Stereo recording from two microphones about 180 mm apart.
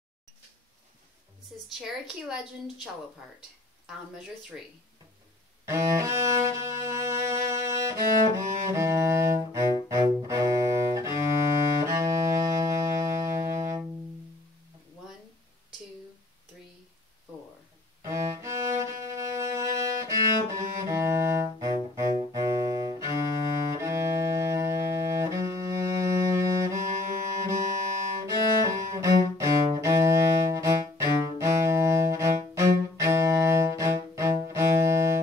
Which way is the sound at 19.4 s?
15° right (ahead or behind).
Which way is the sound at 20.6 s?
15° right (ahead or behind).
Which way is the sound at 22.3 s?
20° right (ahead or behind).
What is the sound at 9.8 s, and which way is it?
Cello, 15° right (ahead or behind).